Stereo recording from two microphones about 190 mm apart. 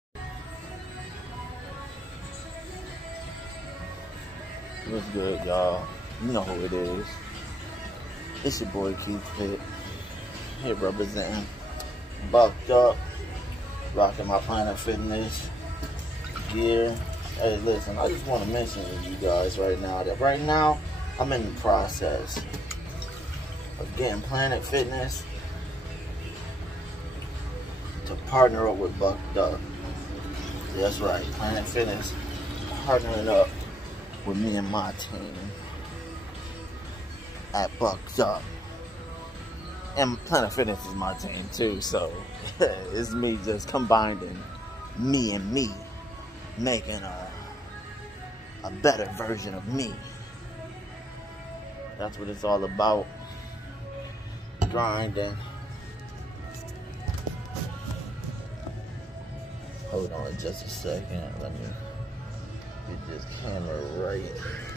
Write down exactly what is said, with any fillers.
What's good, y'all? You know who it is. It's your boy Keith Fit. Here representing Bucked Up, rocking my Planet Fitness gear. Hey, listen, I just want to mention to you guys right now that right now I'm in the process of getting Planet Fitness to partner up with Bucked Up. That's right, Planet Fitness partnering up with me and my team at Bucked Up. And Planet Fitness is my team too, so it's me just combining me and me, making a, a better version of me. That's what it's all about. Grinding. Hold on just a second, let me get this camera right.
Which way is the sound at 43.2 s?
20° left (ahead or behind).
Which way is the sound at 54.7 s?
25° left (ahead or behind).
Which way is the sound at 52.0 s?
20° left (ahead or behind).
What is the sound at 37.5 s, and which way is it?
Speech, 20° left (ahead or behind).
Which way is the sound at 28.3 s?
20° left (ahead or behind).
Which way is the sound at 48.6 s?
20° left (ahead or behind).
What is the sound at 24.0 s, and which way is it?
Speech, 20° left (ahead or behind).